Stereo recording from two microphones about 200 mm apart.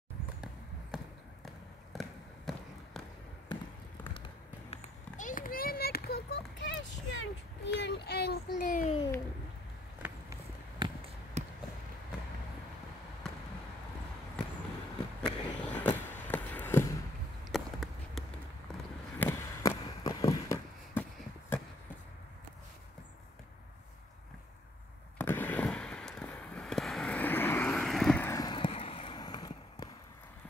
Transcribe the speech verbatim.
Ich will mit Kuckuckkästchen spielen, Enkelin.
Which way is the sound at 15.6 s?
5° left (ahead or behind).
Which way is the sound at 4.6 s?
40° left (ahead or behind).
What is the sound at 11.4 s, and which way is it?
Basketball bounce, 35° right (ahead or behind).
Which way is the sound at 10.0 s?
15° right (ahead or behind).